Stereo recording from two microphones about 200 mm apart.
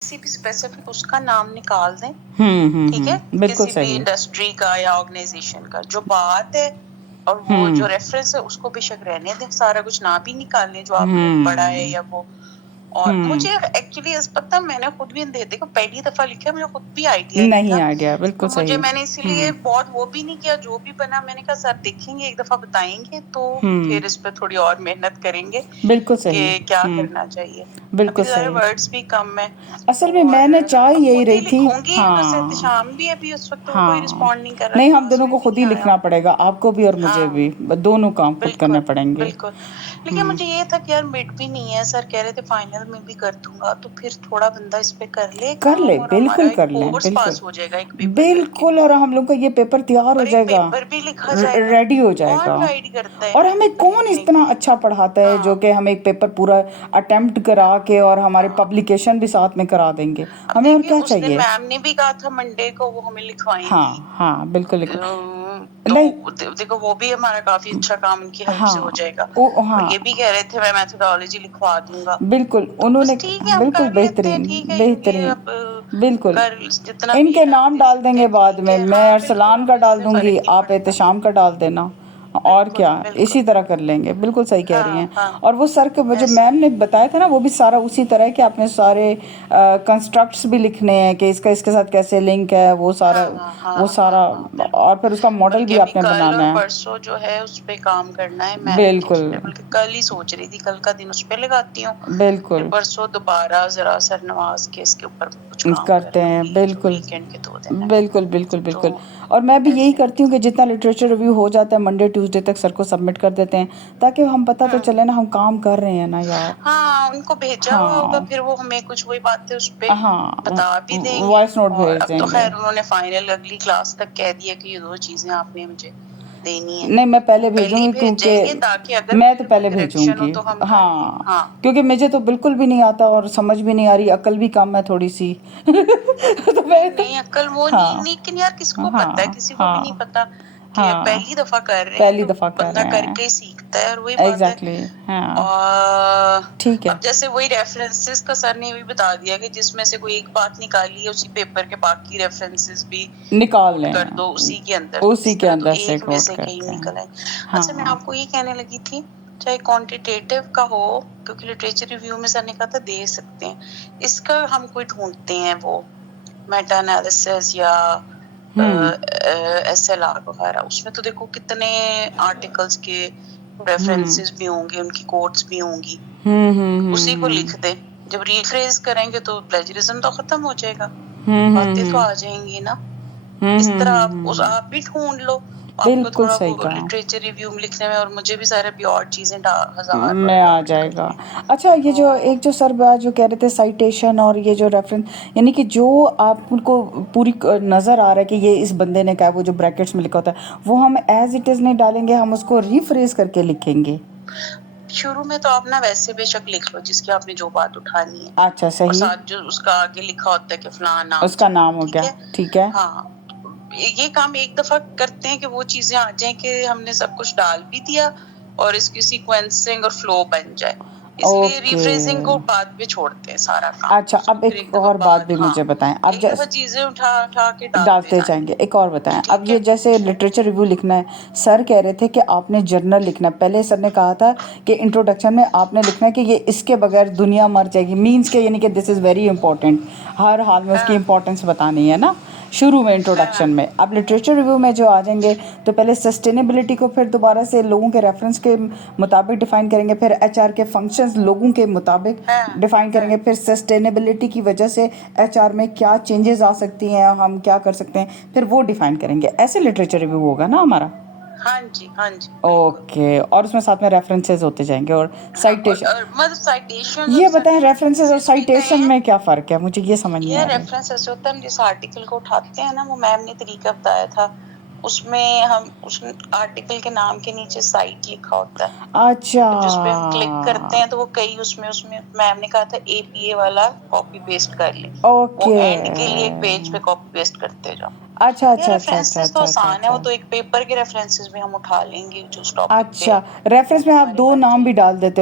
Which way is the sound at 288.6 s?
55° right (ahead or behind).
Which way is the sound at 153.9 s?
50° right (ahead or behind).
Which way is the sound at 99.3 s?
50° right (ahead or behind).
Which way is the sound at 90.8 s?
35° right (ahead or behind).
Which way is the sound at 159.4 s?
50° right (ahead or behind).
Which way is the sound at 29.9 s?
40° right (ahead or behind).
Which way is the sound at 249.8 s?
40° right (ahead or behind).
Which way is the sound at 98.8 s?
35° right (ahead or behind).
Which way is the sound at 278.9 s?
30° right (ahead or behind).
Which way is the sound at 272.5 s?
55° right (ahead or behind).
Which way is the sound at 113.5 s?
35° right (ahead or behind).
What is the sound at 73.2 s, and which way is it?
A child's voice, 45° right (ahead or behind).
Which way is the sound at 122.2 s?
50° right (ahead or behind).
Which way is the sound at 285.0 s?
30° right (ahead or behind).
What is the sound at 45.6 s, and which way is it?
Speech, 35° right (ahead or behind).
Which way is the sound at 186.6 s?
50° right (ahead or behind).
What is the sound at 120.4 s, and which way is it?
A woman's voice, 50° right (ahead or behind).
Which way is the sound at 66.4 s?
50° right (ahead or behind).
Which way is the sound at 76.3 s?
45° right (ahead or behind).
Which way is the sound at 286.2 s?
55° right (ahead or behind).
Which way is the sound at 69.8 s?
50° right (ahead or behind).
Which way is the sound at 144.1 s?
30° right (ahead or behind).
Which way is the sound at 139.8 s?
50° right (ahead or behind).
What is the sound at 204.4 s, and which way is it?
A woman's voice, 50° right (ahead or behind).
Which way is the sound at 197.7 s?
40° right (ahead or behind).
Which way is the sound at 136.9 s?
50° right (ahead or behind).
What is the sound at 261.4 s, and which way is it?
A woman's voice, 55° right (ahead or behind).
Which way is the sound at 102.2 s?
30° right (ahead or behind).